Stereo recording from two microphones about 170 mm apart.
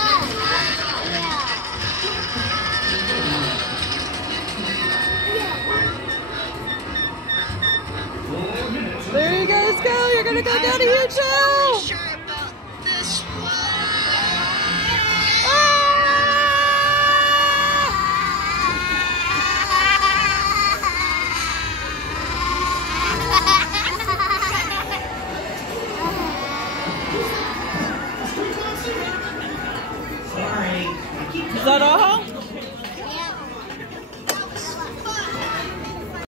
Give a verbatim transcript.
There you guys go. You're gonna go down a huge hill. Is that all?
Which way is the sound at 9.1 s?
20° right (ahead or behind).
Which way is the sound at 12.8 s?
20° right (ahead or behind).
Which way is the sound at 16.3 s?
10° right (ahead or behind).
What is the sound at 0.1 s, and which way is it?
Music, 10° right (ahead or behind).